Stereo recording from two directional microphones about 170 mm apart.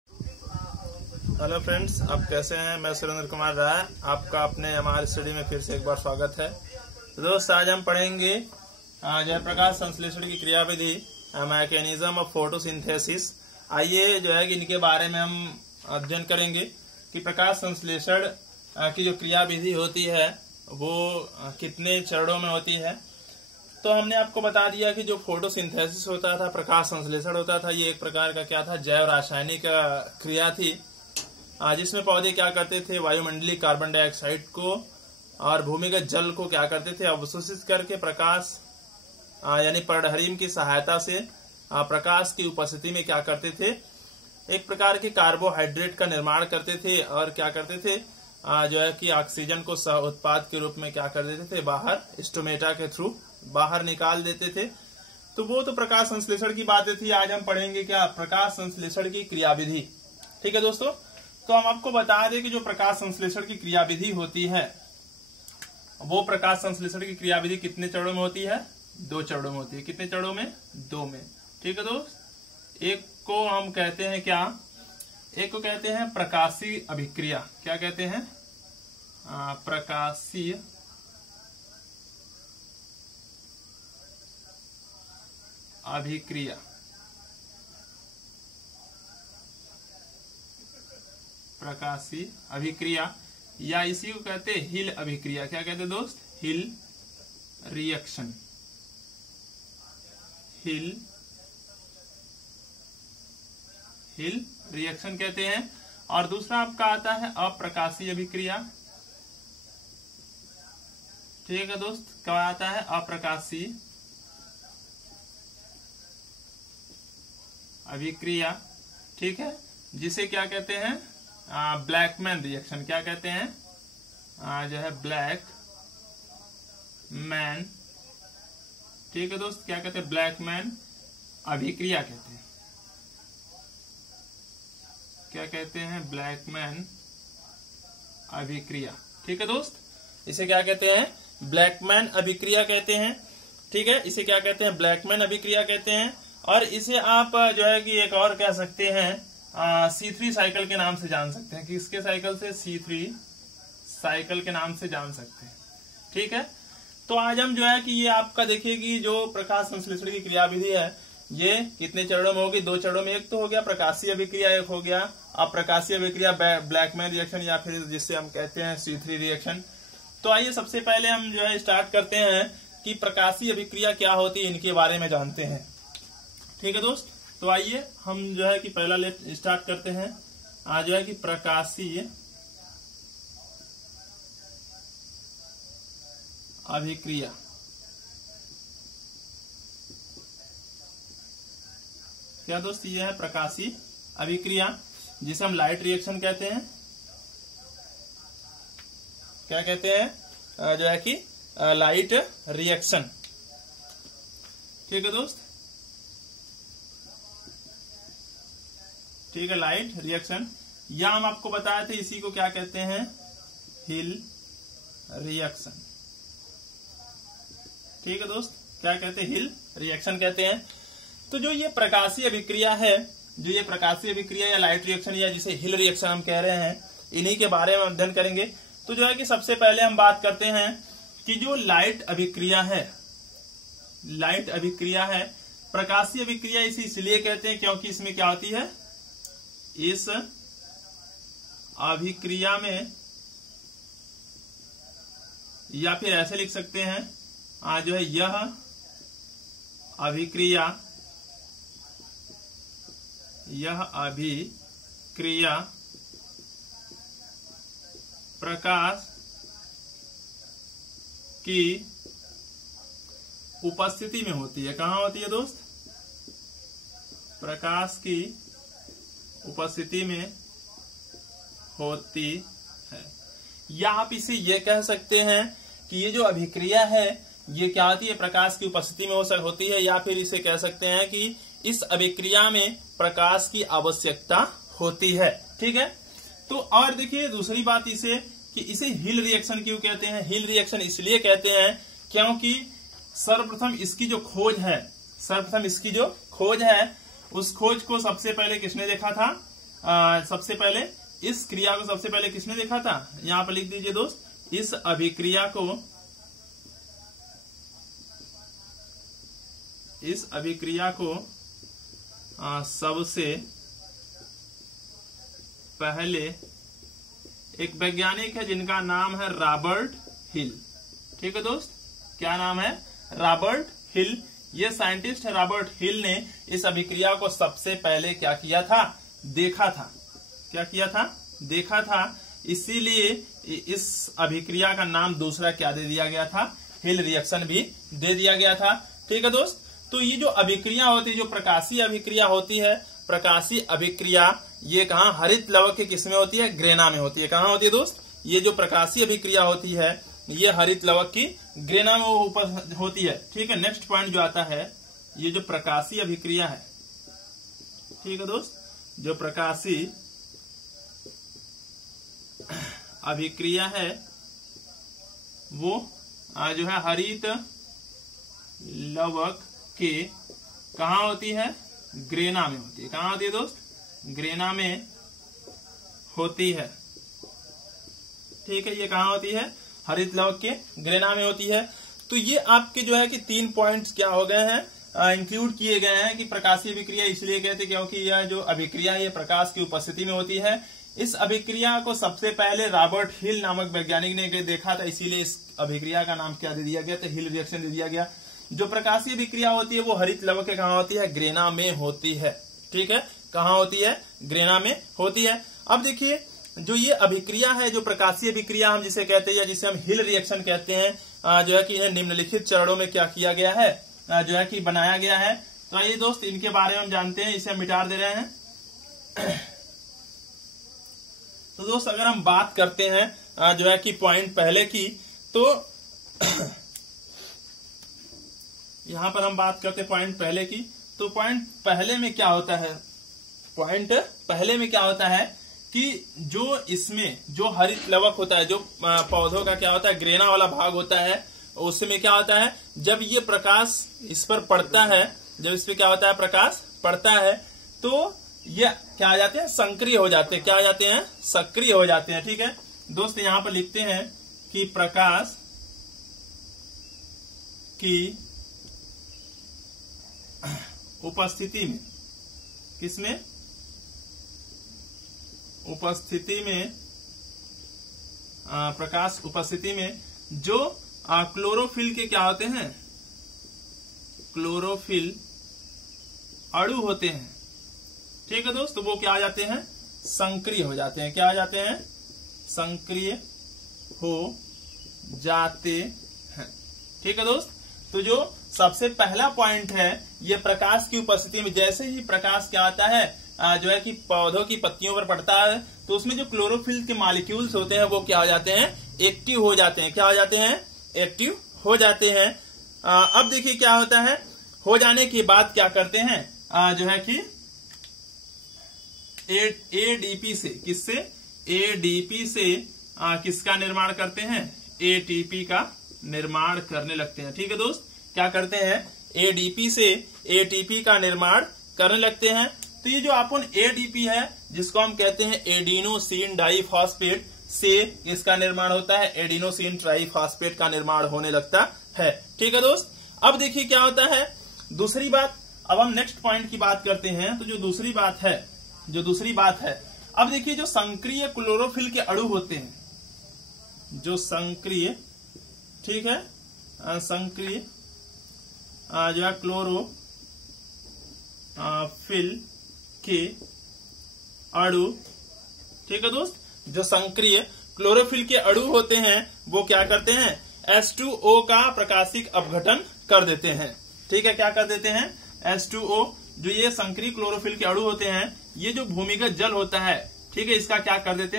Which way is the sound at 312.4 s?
5° right (ahead or behind).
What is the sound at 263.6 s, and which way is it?
Speech, 10° right (ahead or behind).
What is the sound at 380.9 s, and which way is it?
Speech, 30° right (ahead or behind).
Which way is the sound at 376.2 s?
5° right (ahead or behind).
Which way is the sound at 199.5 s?
30° right (ahead or behind).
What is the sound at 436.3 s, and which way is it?
Speech, 25° right (ahead or behind).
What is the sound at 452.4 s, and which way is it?
Speech, 25° right (ahead or behind).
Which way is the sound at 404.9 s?
30° right (ahead or behind).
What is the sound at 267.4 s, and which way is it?
Speech, 10° right (ahead or behind).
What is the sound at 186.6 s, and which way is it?
Speech, 25° right (ahead or behind).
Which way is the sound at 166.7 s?
15° right (ahead or behind).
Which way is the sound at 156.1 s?
5° right (ahead or behind).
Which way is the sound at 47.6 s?
25° right (ahead or behind).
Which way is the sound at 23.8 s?
30° right (ahead or behind).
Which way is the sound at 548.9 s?
15° right (ahead or behind).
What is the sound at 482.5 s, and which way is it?
Speech, 20° right (ahead or behind).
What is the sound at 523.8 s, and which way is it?
Speech, 15° right (ahead or behind).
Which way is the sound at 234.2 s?
15° right (ahead or behind).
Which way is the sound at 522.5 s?
15° right (ahead or behind).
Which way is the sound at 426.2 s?
30° right (ahead or behind).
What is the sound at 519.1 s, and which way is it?
Speech, 30° right (ahead or behind).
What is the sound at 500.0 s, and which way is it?
Speech, 25° right (ahead or behind).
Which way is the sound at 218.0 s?
20° right (ahead or behind).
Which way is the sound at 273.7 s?
10° right (ahead or behind).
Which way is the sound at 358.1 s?
10° right (ahead or behind).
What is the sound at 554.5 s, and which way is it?
Speech, 15° right (ahead or behind).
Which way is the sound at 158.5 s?
30° right (ahead or behind).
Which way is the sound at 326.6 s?
25° right (ahead or behind).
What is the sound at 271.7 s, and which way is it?
Speech, 10° right (ahead or behind).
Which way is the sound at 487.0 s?
20° right (ahead or behind).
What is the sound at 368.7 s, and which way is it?
Speech, centre (ahead or behind).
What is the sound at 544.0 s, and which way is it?
Speech, 25° right (ahead or behind).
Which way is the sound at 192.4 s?
20° right (ahead or behind).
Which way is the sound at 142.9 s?
35° right (ahead or behind).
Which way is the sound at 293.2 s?
15° right (ahead or behind).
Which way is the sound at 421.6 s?
25° right (ahead or behind).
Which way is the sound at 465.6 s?
20° right (ahead or behind).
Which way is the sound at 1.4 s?
20° right (ahead or behind).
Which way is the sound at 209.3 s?
20° right (ahead or behind).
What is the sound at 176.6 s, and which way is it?
Speech, 30° right (ahead or behind).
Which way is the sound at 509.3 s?
15° right (ahead or behind).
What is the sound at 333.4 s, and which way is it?
A man's voice, 15° right (ahead or behind).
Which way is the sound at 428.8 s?
30° right (ahead or behind).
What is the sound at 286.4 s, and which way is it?
A man's voice, 20° right (ahead or behind).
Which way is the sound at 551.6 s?
15° right (ahead or behind).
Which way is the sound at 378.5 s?
10° right (ahead or behind).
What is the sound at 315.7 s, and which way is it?
A man's voice, centre (ahead or behind).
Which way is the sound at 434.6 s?
20° right (ahead or behind).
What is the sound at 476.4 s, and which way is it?
Speech, 10° right (ahead or behind).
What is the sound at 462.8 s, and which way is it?
Speech, 15° right (ahead or behind).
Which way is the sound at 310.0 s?
10° right (ahead or behind).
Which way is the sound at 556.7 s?
20° right (ahead or behind).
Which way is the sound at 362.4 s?
Centre (ahead or behind).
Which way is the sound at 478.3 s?
5° right (ahead or behind).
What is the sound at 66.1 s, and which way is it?
Speech, 15° right (ahead or behind).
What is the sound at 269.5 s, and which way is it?
Speech, 10° right (ahead or behind).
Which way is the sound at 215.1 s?
20° right (ahead or behind).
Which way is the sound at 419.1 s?
10° right (ahead or behind).